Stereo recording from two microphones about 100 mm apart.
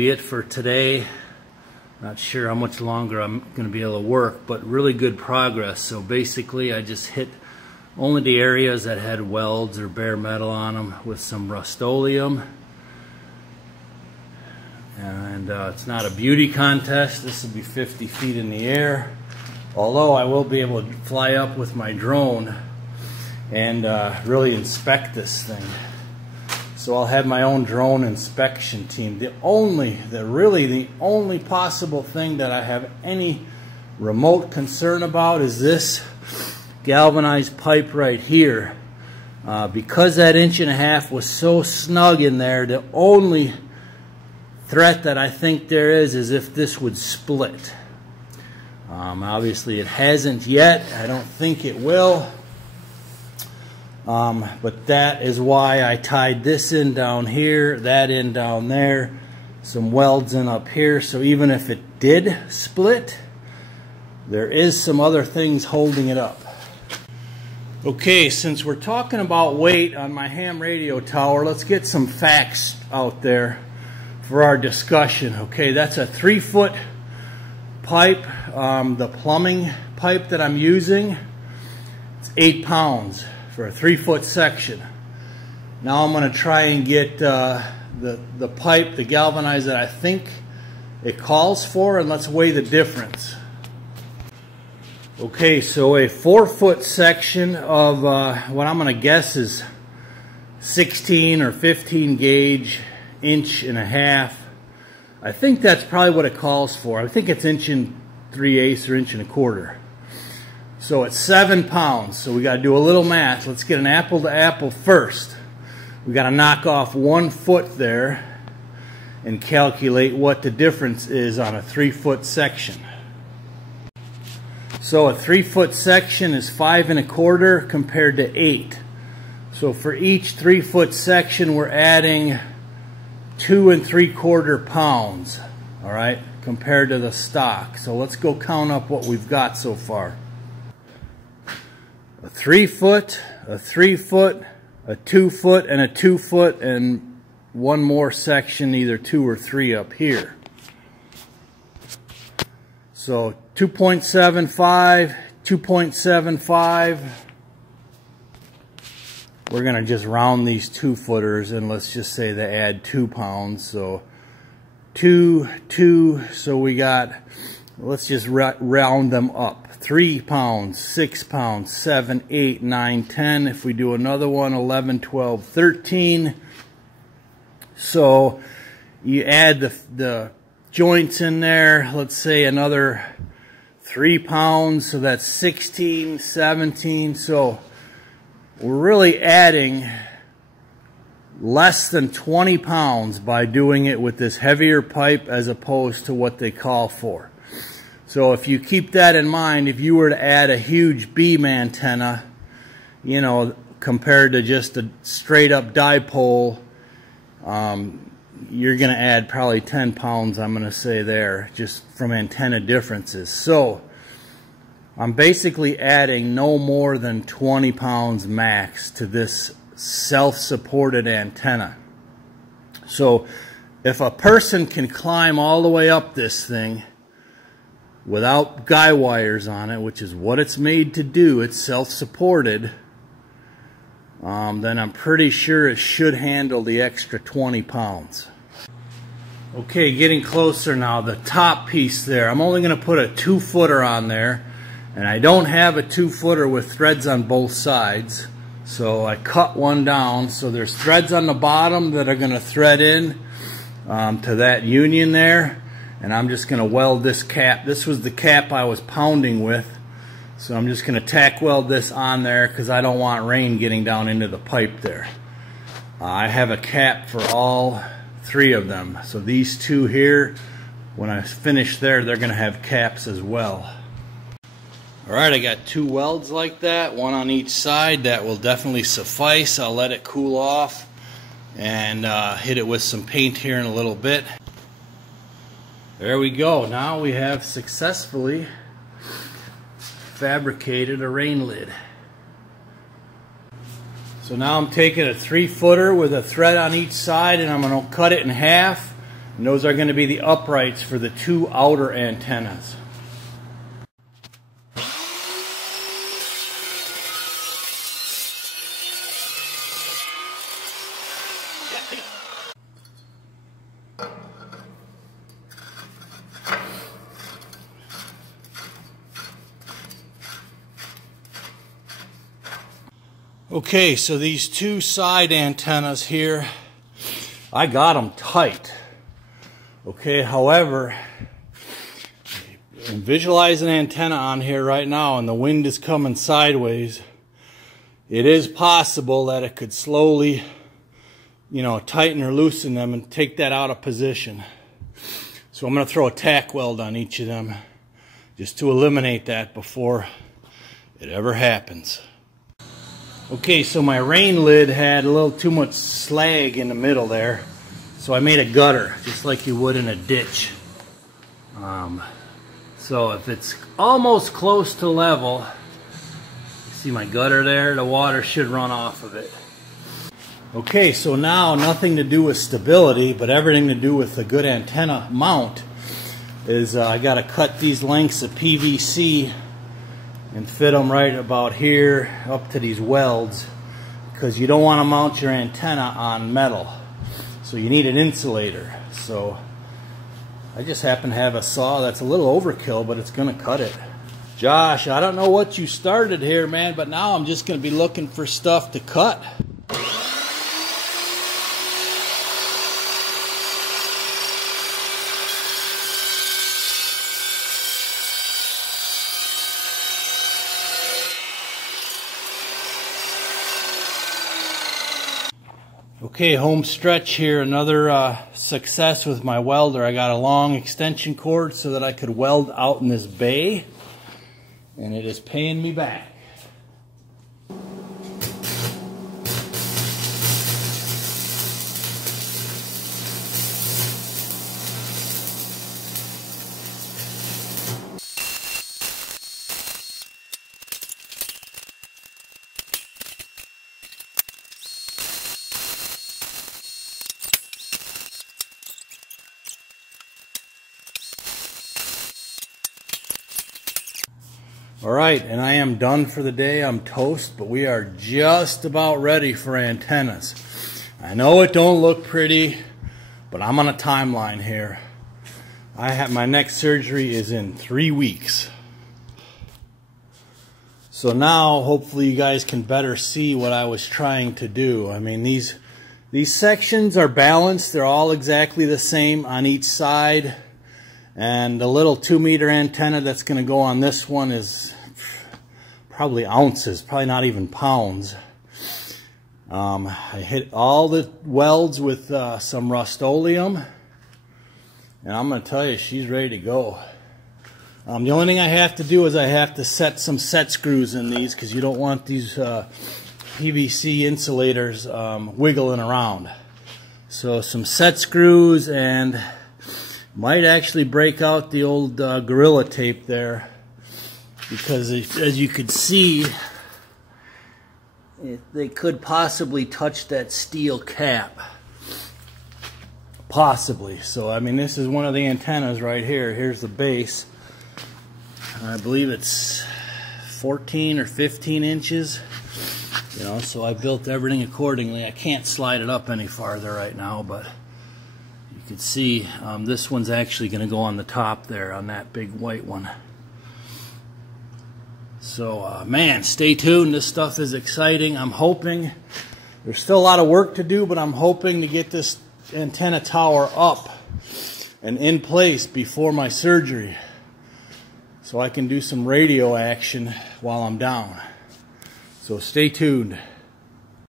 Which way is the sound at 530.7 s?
40° left (ahead or behind).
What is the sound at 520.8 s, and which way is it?
Speech, 30° left (ahead or behind).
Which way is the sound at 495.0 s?
40° left (ahead or behind).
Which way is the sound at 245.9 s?
30° left (ahead or behind).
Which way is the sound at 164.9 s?
30° left (ahead or behind).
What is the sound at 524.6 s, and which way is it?
Speech, 20° left (ahead or behind).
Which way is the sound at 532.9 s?
35° left (ahead or behind).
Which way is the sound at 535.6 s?
45° left (ahead or behind).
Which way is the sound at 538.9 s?
45° left (ahead or behind).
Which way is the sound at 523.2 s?
30° left (ahead or behind).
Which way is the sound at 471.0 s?
35° left (ahead or behind).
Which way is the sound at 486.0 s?
40° left (ahead or behind).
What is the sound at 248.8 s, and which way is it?
Speech, centre (ahead or behind).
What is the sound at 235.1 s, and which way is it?
Speech, 30° left (ahead or behind).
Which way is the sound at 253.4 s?
15° left (ahead or behind).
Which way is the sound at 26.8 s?
30° left (ahead or behind).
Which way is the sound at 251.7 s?
45° left (ahead or behind).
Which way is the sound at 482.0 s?
25° left (ahead or behind).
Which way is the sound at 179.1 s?
25° left (ahead or behind).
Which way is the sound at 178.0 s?
30° left (ahead or behind).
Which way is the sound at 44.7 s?
35° left (ahead or behind).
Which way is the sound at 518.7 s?
5° left (ahead or behind).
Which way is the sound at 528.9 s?
35° left (ahead or behind).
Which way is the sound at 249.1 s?
20° left (ahead or behind).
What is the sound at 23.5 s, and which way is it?
Speech, 35° left (ahead or behind).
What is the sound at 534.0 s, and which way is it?
Speech, 70° left (ahead or behind).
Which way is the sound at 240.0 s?
30° left (ahead or behind).